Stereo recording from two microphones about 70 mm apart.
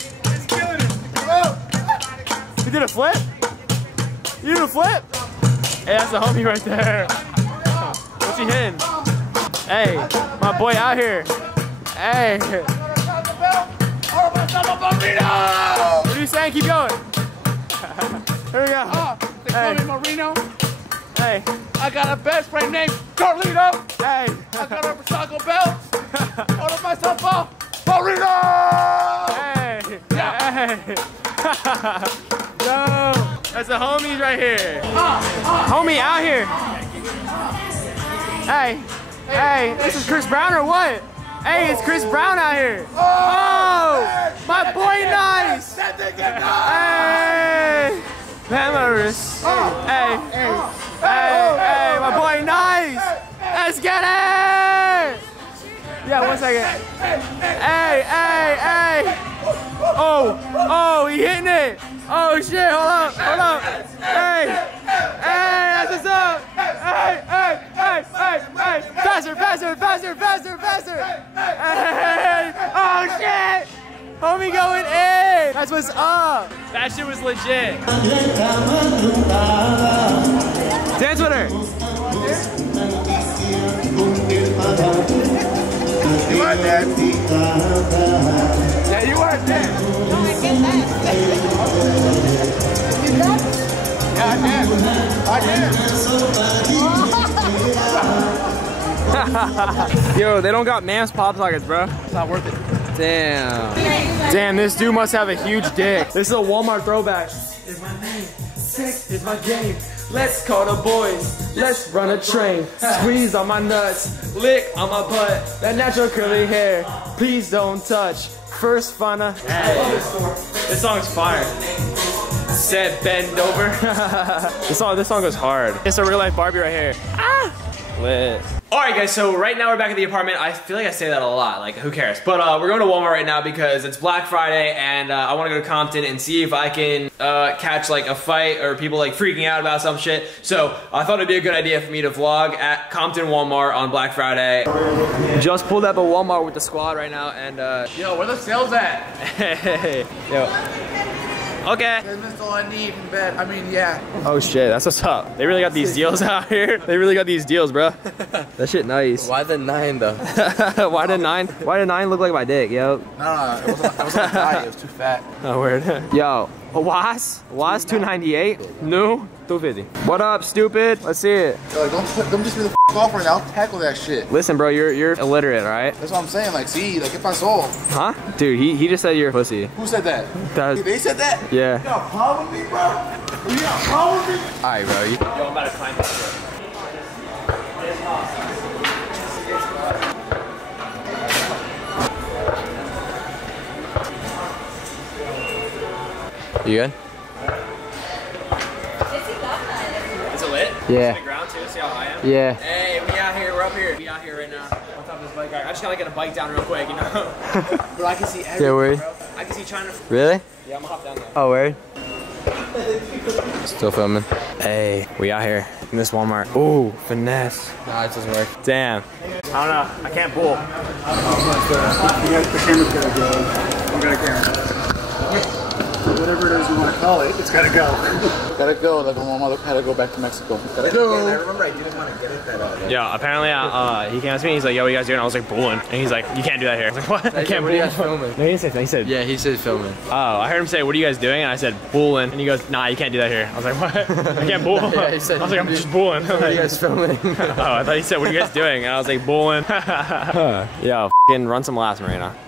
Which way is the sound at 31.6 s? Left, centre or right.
Centre.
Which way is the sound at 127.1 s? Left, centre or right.
Right.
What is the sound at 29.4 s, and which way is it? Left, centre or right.
Music, centre.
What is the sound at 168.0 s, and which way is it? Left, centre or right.
A man's voice, centre.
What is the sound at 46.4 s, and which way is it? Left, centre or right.
Speech, right.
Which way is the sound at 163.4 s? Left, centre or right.
Right.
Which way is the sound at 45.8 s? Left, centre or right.
Right.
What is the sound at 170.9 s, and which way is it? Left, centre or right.
Speech, centre.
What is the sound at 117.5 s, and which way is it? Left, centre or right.
Music, right.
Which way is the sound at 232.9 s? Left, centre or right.
Centre.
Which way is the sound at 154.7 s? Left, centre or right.
Left.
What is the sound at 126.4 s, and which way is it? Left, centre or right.
Music, right.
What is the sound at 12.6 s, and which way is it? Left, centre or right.
Music, left.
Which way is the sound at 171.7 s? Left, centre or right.
Centre.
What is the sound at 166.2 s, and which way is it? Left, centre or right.
Speech, left.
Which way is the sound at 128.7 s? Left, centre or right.
Centre.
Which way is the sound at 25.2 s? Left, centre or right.
Centre.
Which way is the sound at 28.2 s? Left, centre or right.
Left.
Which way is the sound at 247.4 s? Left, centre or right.
Centre.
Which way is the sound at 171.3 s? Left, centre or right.
Centre.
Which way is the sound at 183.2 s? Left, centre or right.
Centre.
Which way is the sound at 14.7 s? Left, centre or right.
Centre.